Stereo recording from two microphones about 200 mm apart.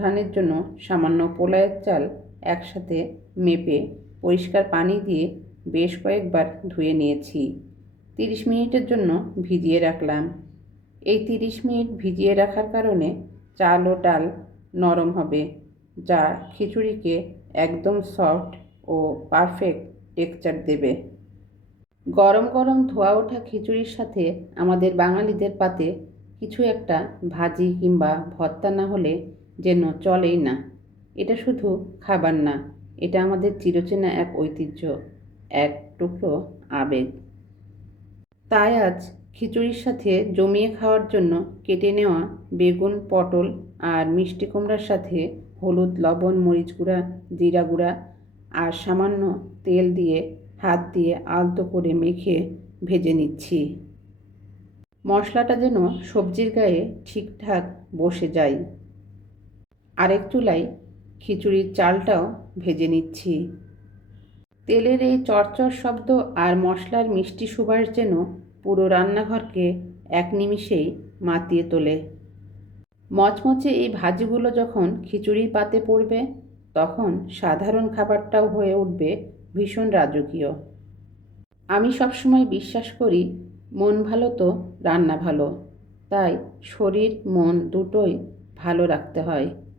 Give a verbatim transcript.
ধানের জন্য সামান্য পোলাওয়ের চাল একসাথে মেপে পরিষ্কার পানি দিয়ে বেশ কয়েকবার ধুয়ে নিয়েছি। তিরিশ মিনিটের জন্য ভিজিয়ে রাখলাম। এই তিরিশ মিনিট ভিজিয়ে রাখার কারণে চাল ও ডাল নরম হবে, যা খিচুড়িকে একদম সফট ও পারফেক্ট টেক্সচার দেবে। গরম গরম ধোয়া ওঠা খিচুড়ির সাথে আমাদের বাঙালিদের পাতে কিছু একটা ভাজি কিংবা ভর্তা না হলে যেন চলেই না। এটা শুধু খাবার না, এটা আমাদের চিরচেনা এক ঐতিহ্য, এক টুকরো আবেগ। তাই আজ খিচুড়ির সাথে জমিয়ে খাওয়ার জন্য কেটে নেওয়া বেগুন, পটল আর মিষ্টি কুমড়ার সাথে হলুদ, লবণ, মরিচ গুঁড়া, জিরা গুঁড়া আর সামান্য তেল দিয়ে হাত দিয়ে আলতো করে মেখে ভেজে নিচ্ছি। মশলাটা যেন সবজির গায়ে ঠিকঠাক বসে যায়। আরেক চুলায় খিচুড়ির চালটাও ভেজে নিচ্ছি। তেলের এই চরচর শব্দ আর মশলার মিষ্টি সুবাস যেন পুরো রান্নাঘরকে এক নিমিষেই মাতিয়ে তোলে। মচমচে এই ভাজিগুলো যখন খিচুড়ির পাতে পড়বে, তখন সাধারণ খাবারটাও হয়ে উঠবে ভীষণ রাজকীয়। আমি সবসময় বিশ্বাস করি, মন ভালো তো রান্না ভালো। তাই শরীর মন দুটোই ভালো রাখতে হয়।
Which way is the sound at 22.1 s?
30° right (ahead or behind).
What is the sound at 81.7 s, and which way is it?
Speech, 30° right (ahead or behind).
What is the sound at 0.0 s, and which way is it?
Speech, 30° right (ahead or behind).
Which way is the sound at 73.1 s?
30° right (ahead or behind).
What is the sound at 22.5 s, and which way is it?
A woman's voice, 30° right (ahead or behind).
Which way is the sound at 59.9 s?
30° right (ahead or behind).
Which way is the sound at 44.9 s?
35° right (ahead or behind).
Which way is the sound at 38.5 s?
35° right (ahead or behind).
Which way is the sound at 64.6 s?
30° right (ahead or behind).